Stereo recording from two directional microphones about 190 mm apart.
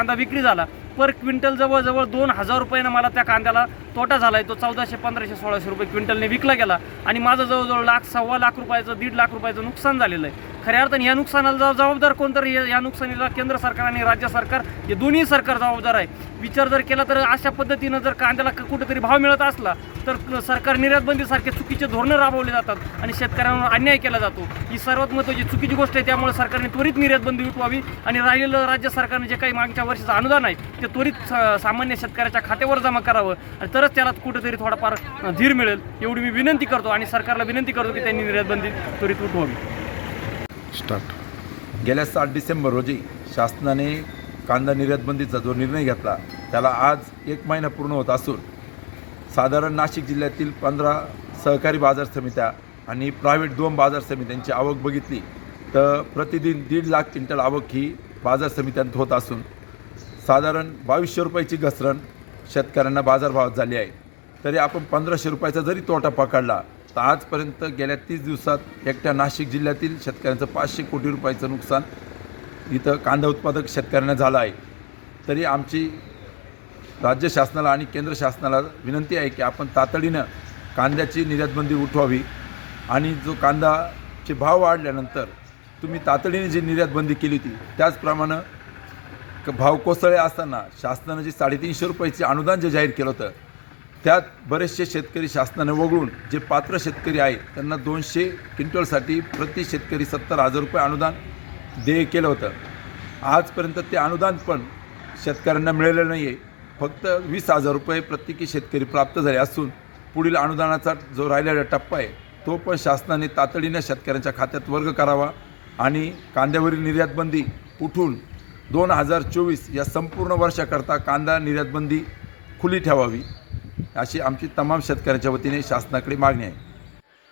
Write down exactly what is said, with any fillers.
कांदा विक्री झाला, पर क्विंटल जवळजवळ दोन हजार रुपयानं मला त्या कांद्याला तोटा झाला आहे. तो चौदाशे पंधराशे सोळाशे रुपये क्विंटलने विकला गेला आणि माझं जवळजवळ लाख सव्वा लाख रुपयाचं दीड लाख रुपयाचं नुकसान झालेलं आहे. खऱ्या अर्थाने या नुकसानाला जबाबदार कोणतरी, या नुकसानीला केंद्र सरकार आणि राज्य सरकार हे दोन्ही सरकार जबाबदार आहे. विचार जर केला तर अशा पद्धतीनं जर कांद्याला कुठेतरी भाव मिळत असला तर सरकार निर्यातबंदीसारखे चुकीचे धोरणं राबवले जातात आणि शेतकऱ्यांवर अन्याय केला जातो. ही सर्वात महत्त्वाची चुकीची गोष्ट आहे. त्यामुळे सरकारने त्वरित निर्यातबंदी उठवावी आणि राहिलेलं राज्य सरकारने जे काही मागच्या वर्षीचं अनुदान आहे ते त्वरित सामान्य शेतकऱ्याच्या खात्यावर जमा करावं आणि तरच त्याला कुठेतरी थोडाफार धीर मिळेल एवढी मी विनंती करतो आणि सरकारला विनंती करतो की त्यांनी निर्यातबंदी त्वरित उठवावी. स्टार्ट गेल्या सात डिसेंबर रोजी शासनाने कांदा निर्यातबंदीचा जो निर्णय घेतला त्याला आज एक महिना पूर्ण होत असून साधारण नाशिक जिल्ह्यातील पंधरा सहकारी बाजार समित्या आणि प्रायव्हेट दोन बाजार समित्यांची आवक बघितली तर प्रतिदिन दीड लाख क्विंटल आवक ही बाजार समित्यांत होत असून साधारण बावीसशे रुपयाची घसरण शेतकऱ्यांना बाजारभावात झाली आहे. तरी आपण पंधराशे रुपयाचा जरी तोटा पकडला तर आजपर्यंत गेल्या तीस दिवसात एकट्या नाशिक जिल्ह्यातील शेतकऱ्यांचं पाचशे कोटी रुपयाचं नुकसान इथं कांदा उत्पादक शेतकऱ्यांना झालं आहे. तरी आमची राज्य शासनाला आणि केंद्र शासनाला विनंती आहे की आपण तातडीनं कांद्याची निर्यातबंदी उठवावी आणि जो कांदाचे भाव वाढल्यानंतर तुम्ही तातडीने जी निर्यातबंदी केली होती त्याचप्रमाणे भाव कोसळले असताना शासनानं जी साडेतीनशे रुपयाची अनुदान जे जाहीर केलं होतं त्यात बरेचसे शेतकरी शासनाने वगळून जे पात्र शेतकरी आहेत त्यांना दोनशे क्विंटलसाठी प्रति शेतकरी सत्तर हजार रुपये अनुदान देय केलं होतं. आजपर्यंत ते अनुदान पण शेतकऱ्यांना मिळालेलं नाही आहे. फक्त वीस हजार रुपये प्रत्येकी शेतकरी प्राप्त झाले असून पुढील अनुदानाचा जो राहिलेला टप्पा आहे तो पण शासनाने तातडीनं शेतकऱ्यांच्या खात्यात वर्ग करावा आणि कांद्यावरील निर्यातबंदी उठून दोन हजार चोवीस या संपूर्ण वर्षाकरता कांदा निर्यातबंदी खुली ठेवावी अशी आमची तमाम शेतकऱ्यांच्या वतीने शासनाकडे मागणी आहे.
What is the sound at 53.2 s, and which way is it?
Speech, 20° right (ahead or behind).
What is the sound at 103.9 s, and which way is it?
A man's voice, centre (ahead or behind).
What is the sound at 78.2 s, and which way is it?
A man's voice, 5° right (ahead or behind).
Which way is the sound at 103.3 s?
20° right (ahead or behind).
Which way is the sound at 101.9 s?
15° right (ahead or behind).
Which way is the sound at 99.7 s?
Centre (ahead or behind).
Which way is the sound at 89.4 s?
15° right (ahead or behind).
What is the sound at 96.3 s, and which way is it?
A man's voice, 20° right (ahead or behind).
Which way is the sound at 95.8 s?
5° right (ahead or behind).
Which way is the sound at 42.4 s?
5° right (ahead or behind).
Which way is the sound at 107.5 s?
Centre (ahead or behind).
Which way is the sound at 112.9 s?
Centre (ahead or behind).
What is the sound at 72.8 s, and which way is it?
A man's voice, 20° right (ahead or behind).